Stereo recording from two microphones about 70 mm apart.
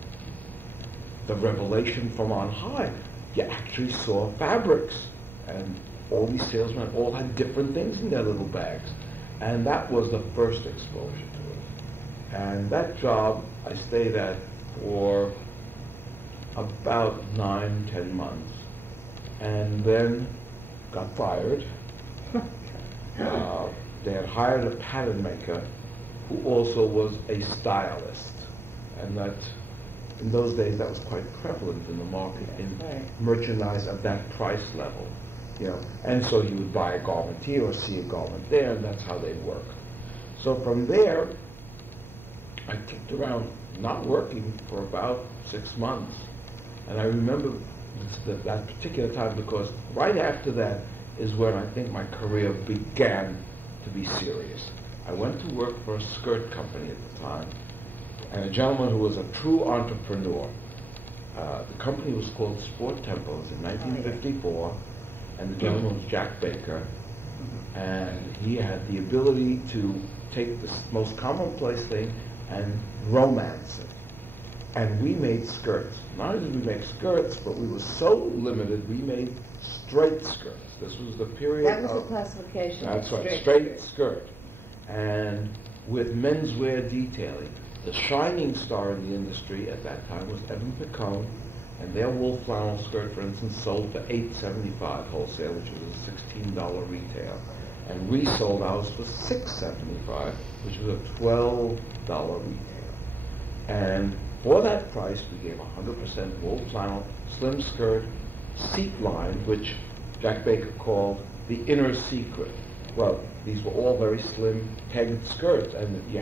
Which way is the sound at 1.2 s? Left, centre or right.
Left.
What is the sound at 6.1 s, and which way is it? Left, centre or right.
A man's voice, left.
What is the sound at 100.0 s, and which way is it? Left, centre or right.
A man's voice, left.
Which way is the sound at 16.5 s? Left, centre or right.
Left.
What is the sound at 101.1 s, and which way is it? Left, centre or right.
A man's voice, left.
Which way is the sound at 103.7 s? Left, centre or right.
Left.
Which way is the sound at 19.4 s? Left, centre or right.
Left.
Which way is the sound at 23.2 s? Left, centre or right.
Left.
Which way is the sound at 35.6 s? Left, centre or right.
Left.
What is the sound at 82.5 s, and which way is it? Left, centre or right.
A man's voice, left.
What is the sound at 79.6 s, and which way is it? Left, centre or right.
Speech, left.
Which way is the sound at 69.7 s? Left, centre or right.
Left.